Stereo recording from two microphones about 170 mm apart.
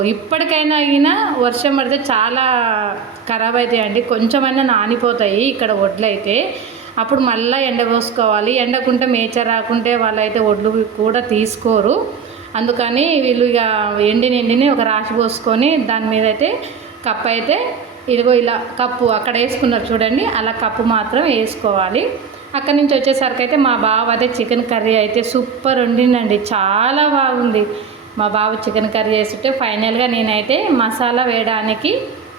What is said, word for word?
ఇప్పటికైనా అయినా వర్షం పడితే చాలా ఖరాబ్ అవుతాయండి, కొంచెమైనా నానిపోతాయి ఇక్కడ వడ్లు అయితే. అప్పుడు మళ్ళీ ఎండ పోసుకోవాలి, ఎండకుంటే మేచ రాకుంటే వాళ్ళైతే వడ్లు కూడా తీసుకోరు. అందుకని వీళ్ళు ఇక ఎండిని ఎండిని ఒక రాశి పోసుకొని దాని మీద అయితే కప్పు అయితే ఇదిగో ఇలా కప్పు అక్కడ వేసుకున్నారు చూడండి, అలా కప్పు మాత్రం వేసుకోవాలి. అక్కడి నుంచి వచ్చేసరికి అయితే మా బావ అయితే చికెన్ కర్రీ అయితే సూపర్ వండిందండి, చాలా బాగుంది. మా బాబు చికెన్ కర్రీ చేస్తుంటే ఫైనల్గా నేనైతే మసాలా వేయడానికి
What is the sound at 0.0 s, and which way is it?
A woman's voice, 40° right (ahead or behind).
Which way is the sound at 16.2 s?
40° right (ahead or behind).